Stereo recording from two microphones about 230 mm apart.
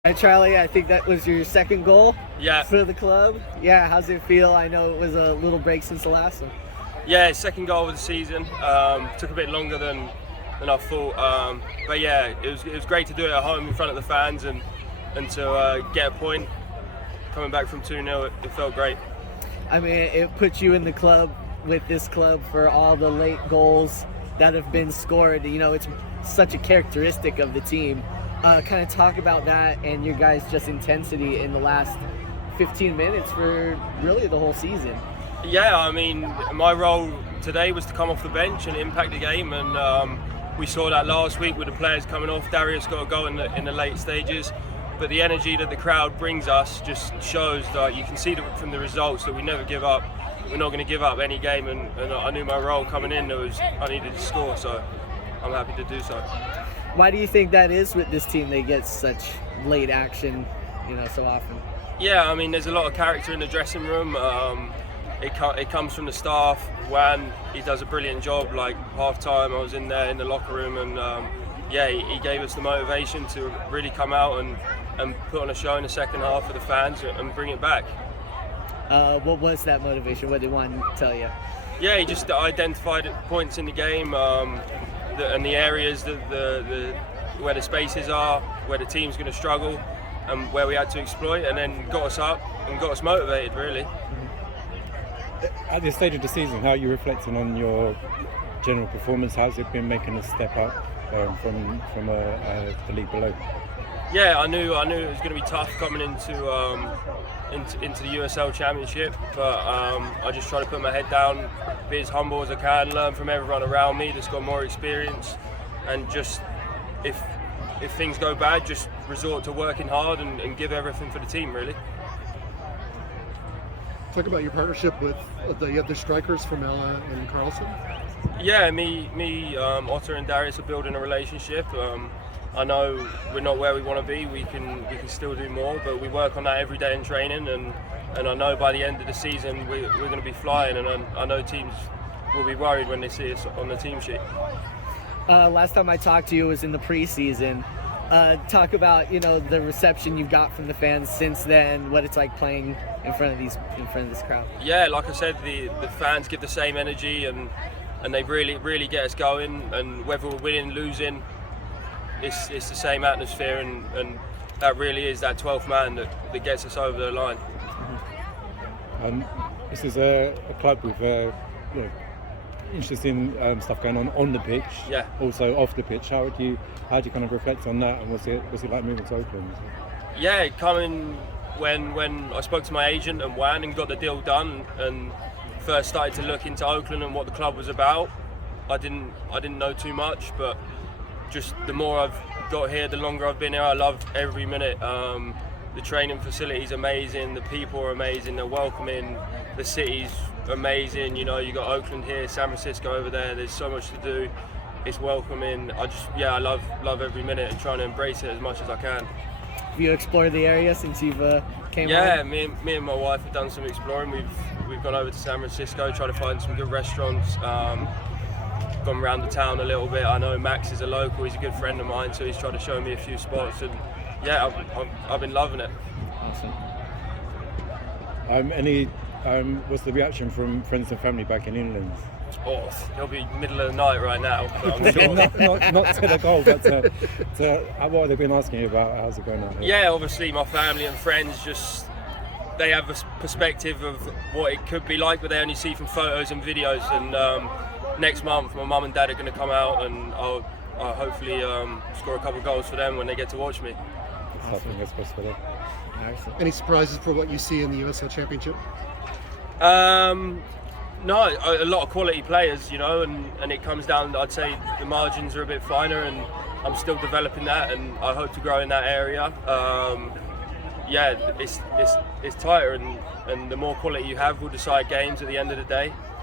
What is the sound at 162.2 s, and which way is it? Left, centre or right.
Speech, centre.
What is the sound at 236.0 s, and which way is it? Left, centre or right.
Speech, right.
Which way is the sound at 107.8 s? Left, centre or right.
Centre.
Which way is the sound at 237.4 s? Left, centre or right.
Right.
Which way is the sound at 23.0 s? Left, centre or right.
Left.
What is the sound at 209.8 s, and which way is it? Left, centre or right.
Speech, left.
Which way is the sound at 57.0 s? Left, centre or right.
Left.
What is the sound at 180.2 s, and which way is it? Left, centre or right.
Speech, centre.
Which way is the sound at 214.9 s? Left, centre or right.
Centre.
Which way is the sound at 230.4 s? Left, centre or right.
Right.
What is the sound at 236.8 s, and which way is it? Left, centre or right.
Speech, right.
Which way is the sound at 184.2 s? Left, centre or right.
Centre.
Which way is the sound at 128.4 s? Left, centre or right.
Centre.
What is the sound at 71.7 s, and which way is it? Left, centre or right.
Speech, centre.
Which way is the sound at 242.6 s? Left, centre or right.
Centre.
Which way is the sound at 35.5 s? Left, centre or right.
Centre.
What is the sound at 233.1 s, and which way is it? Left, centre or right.
Speech, centre.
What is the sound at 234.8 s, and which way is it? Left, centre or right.
Speech, left.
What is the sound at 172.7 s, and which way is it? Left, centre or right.
Speech, right.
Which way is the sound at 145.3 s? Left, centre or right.
Left.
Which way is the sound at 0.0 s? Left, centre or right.
Left.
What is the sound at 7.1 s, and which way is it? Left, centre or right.
Speech, centre.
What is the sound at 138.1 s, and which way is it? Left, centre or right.
Speech, centre.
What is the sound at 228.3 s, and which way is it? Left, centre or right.
Speech, right.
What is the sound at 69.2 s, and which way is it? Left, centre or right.
Speech, centre.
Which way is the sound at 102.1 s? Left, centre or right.
Right.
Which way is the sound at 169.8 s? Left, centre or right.
Right.